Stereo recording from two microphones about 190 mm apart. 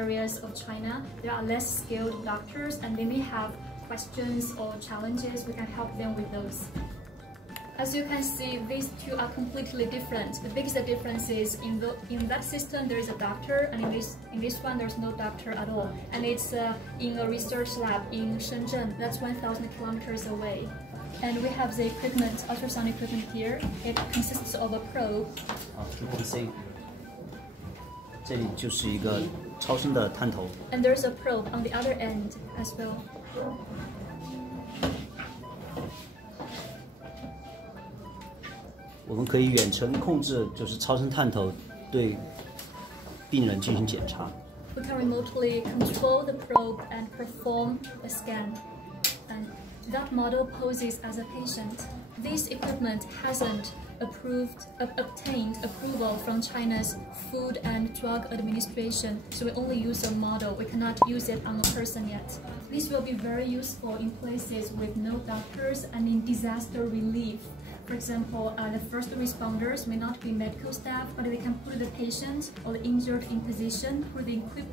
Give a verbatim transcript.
areas of China, there are less skilled doctors and they may have questions or challenges. We can help them with those. As you can see, these two are completely different. The biggest difference is in the in that system there is a doctor, and in this in this one there's no doctor at all, and it's uh, in a research lab in Shenzhen. That's one thousand kilometers away. And we have the equipment, ultrasound equipment here. It consists of a probe. 啊 ，T P C， 这里就是一个超声的探头。And there's a probe on the other end as well. We 我们可以远程控制，就是超声探头对病人进行检查。We can remotely control the probe and perform a scan. And that model poses as a patient. This equipment hasn't approved, uh, obtained approval from China's Food and Drug Administration, so we only use a model. We cannot use it on a person yet. This will be very useful in places with no doctors and in disaster relief. For example, uh, the first responders may not be medical staff, but they can put the patient or the injured in position, put the equipment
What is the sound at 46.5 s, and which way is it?
A woman's voice, 55° left (ahead or behind).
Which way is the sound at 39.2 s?
20° right (ahead or behind).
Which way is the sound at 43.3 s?
25° right (ahead or behind).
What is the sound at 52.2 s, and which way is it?
A woman's voice, 60° left (ahead or behind).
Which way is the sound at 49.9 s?
60° left (ahead or behind).